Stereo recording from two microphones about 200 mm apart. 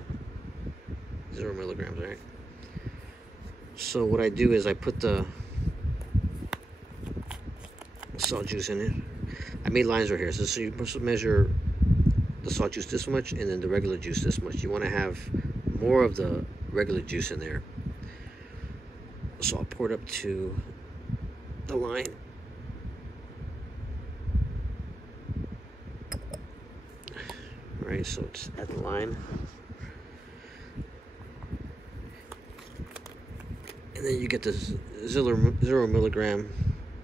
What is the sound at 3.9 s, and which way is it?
Speech, centre (ahead or behind).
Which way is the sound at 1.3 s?
Centre (ahead or behind).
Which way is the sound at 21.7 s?
Centre (ahead or behind).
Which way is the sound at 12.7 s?
50° right (ahead or behind).